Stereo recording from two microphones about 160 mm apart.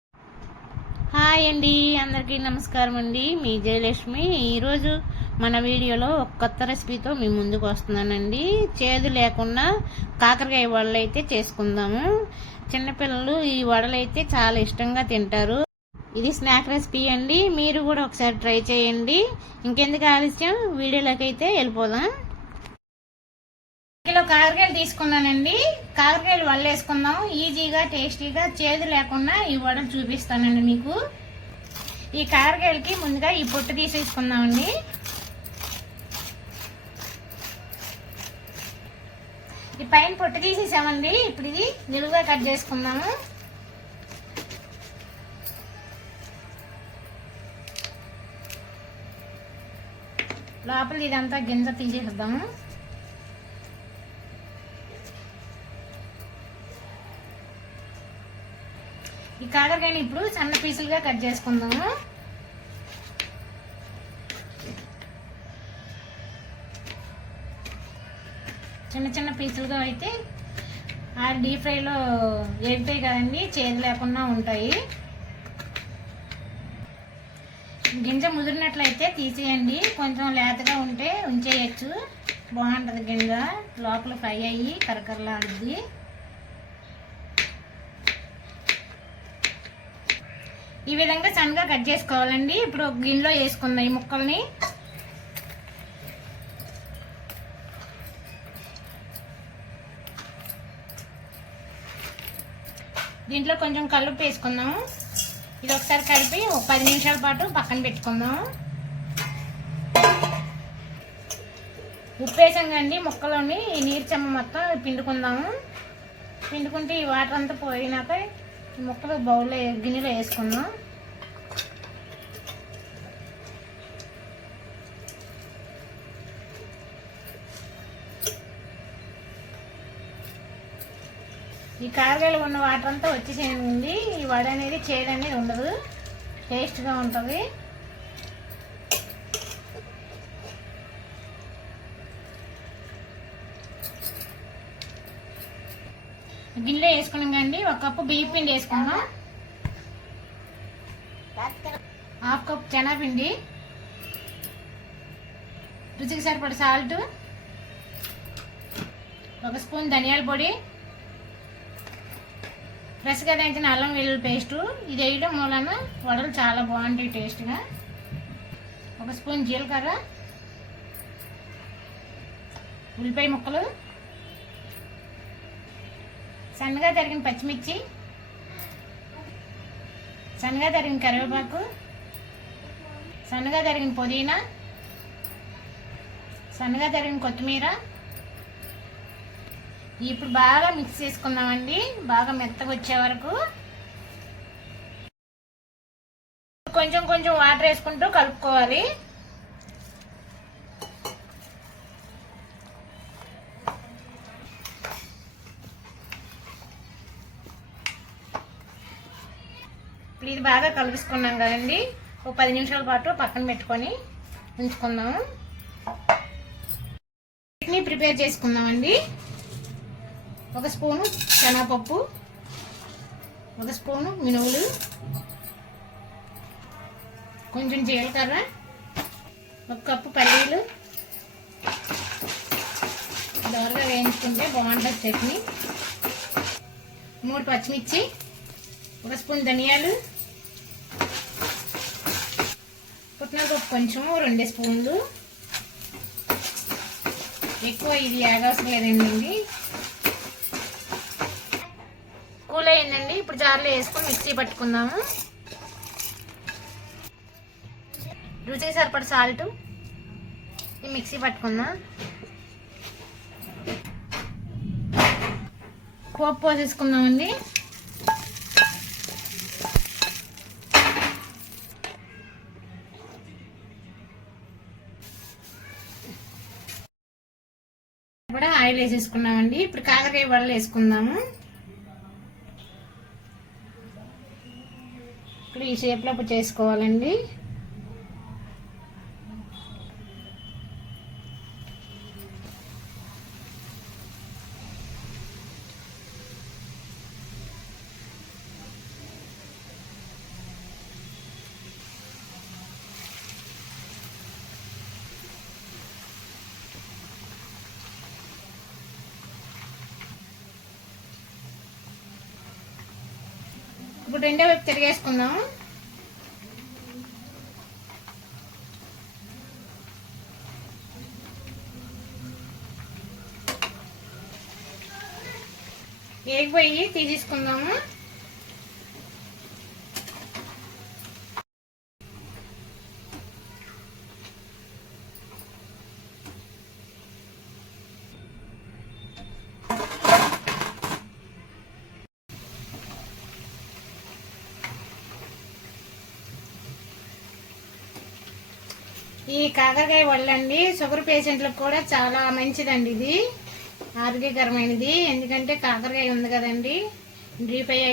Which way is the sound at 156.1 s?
25° right (ahead or behind).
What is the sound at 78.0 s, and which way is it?
A woman's voice, 20° right (ahead or behind).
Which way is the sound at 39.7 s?
15° right (ahead or behind).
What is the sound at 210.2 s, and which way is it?
A woman's voice, 15° right (ahead or behind).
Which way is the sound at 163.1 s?
30° right (ahead or behind).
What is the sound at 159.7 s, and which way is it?
A woman's voice, 35° right (ahead or behind).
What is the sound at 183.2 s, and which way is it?
A woman's voice, 35° right (ahead or behind).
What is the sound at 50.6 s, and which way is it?
A woman's voice, 15° right (ahead or behind).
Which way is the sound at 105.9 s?
35° right (ahead or behind).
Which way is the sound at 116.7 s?
10° right (ahead or behind).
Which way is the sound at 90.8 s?
15° right (ahead or behind).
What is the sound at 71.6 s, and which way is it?
A woman's voice, 20° right (ahead or behind).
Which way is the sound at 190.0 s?
30° right (ahead or behind).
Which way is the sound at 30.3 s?
25° right (ahead or behind).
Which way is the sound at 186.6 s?
40° right (ahead or behind).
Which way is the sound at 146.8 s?
30° right (ahead or behind).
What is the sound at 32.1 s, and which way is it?
A woman's voice, 10° right (ahead or behind).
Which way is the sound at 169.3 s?
35° right (ahead or behind).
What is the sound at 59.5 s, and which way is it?
A woman's voice, 20° right (ahead or behind).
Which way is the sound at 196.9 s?
15° right (ahead or behind).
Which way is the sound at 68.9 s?
20° right (ahead or behind).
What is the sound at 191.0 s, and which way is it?
A woman's voice, 30° right (ahead or behind).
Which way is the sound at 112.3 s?
10° right (ahead or behind).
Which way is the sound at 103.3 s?
30° right (ahead or behind).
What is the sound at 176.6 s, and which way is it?
A woman's voice, 35° right (ahead or behind).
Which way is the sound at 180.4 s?
40° right (ahead or behind).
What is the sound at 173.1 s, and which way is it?
A woman's voice, 35° right (ahead or behind).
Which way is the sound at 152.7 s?
25° right (ahead or behind).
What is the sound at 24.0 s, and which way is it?
A woman's voice, 25° right (ahead or behind).